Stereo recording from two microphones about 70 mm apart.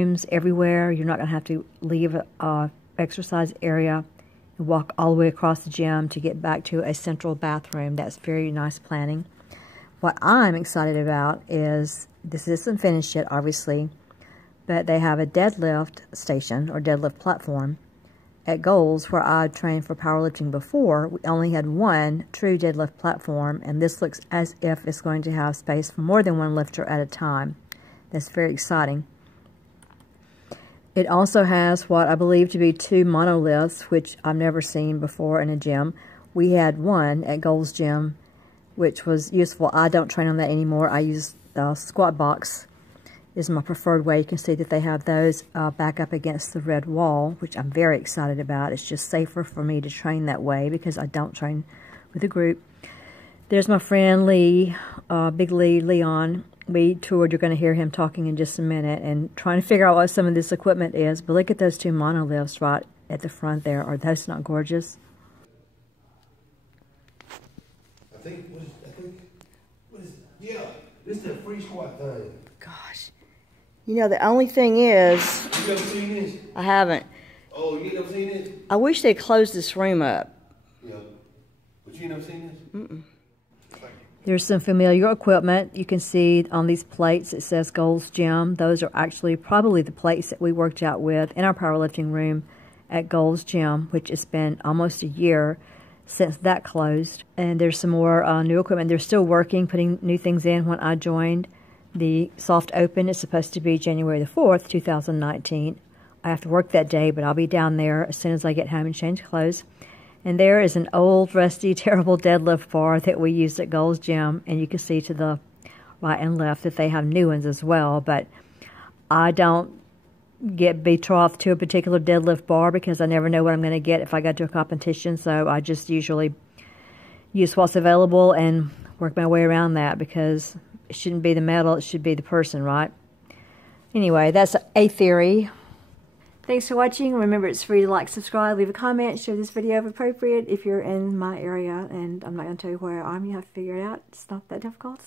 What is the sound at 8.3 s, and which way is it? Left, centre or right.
Speech, centre.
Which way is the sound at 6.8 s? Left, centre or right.
Centre.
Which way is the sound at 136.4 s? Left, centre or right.
Centre.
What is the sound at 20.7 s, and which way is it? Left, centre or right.
Speech, left.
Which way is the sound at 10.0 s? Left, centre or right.
Left.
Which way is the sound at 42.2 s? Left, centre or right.
Left.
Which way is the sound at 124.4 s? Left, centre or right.
Left.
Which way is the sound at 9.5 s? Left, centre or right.
Left.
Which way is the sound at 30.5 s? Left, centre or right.
Left.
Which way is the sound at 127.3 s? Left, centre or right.
Left.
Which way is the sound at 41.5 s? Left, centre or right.
Left.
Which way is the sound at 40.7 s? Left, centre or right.
Left.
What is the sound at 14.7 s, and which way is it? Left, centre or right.
A woman's voice, left.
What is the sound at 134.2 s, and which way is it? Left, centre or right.
Speech, centre.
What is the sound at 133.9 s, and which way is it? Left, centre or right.
Speech, left.